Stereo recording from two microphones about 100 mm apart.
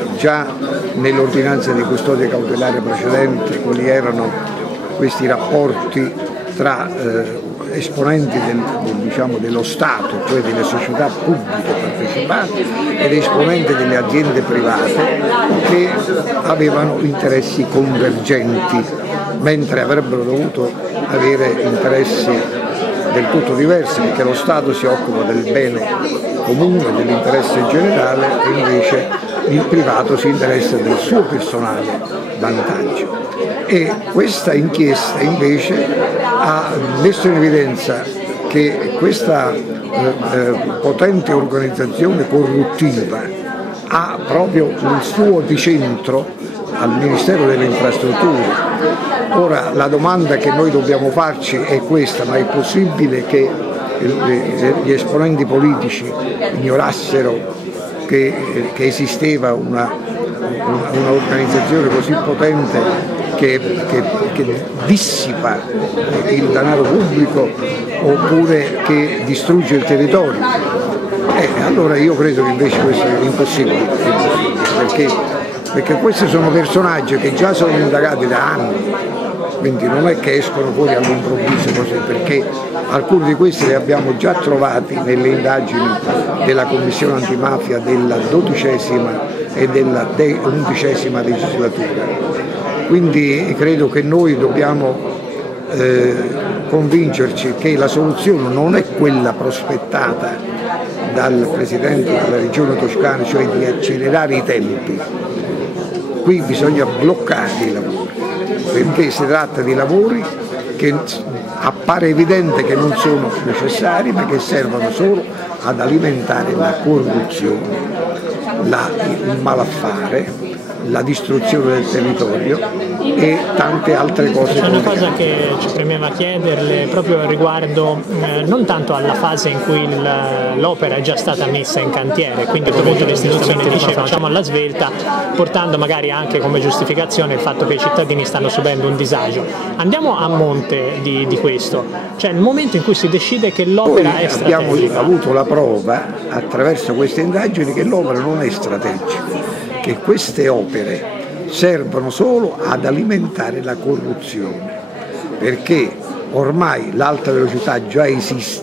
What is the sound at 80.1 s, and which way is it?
Speech, centre (ahead or behind).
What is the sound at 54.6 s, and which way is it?
A man's voice, 5° right (ahead or behind).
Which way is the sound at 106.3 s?
5° right (ahead or behind).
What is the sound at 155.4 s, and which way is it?
A man's voice, 5° right (ahead or behind).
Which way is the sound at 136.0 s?
45° right (ahead or behind).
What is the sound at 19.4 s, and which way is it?
A man's voice, 5° right (ahead or behind).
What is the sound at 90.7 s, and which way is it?
A man's voice, 5° right (ahead or behind).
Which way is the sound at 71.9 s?
5° right (ahead or behind).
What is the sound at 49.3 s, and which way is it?
A man's voice, centre (ahead or behind).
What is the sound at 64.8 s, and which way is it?
A man's voice, 5° right (ahead or behind).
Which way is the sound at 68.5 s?
5° right (ahead or behind).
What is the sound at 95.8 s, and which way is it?
Speech, 5° right (ahead or behind).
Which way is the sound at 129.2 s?
35° right (ahead or behind).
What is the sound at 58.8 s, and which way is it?
A man's voice, 5° right (ahead or behind).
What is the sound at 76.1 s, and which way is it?
Speech, 5° right (ahead or behind).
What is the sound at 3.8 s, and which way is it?
Speech, 5° right (ahead or behind).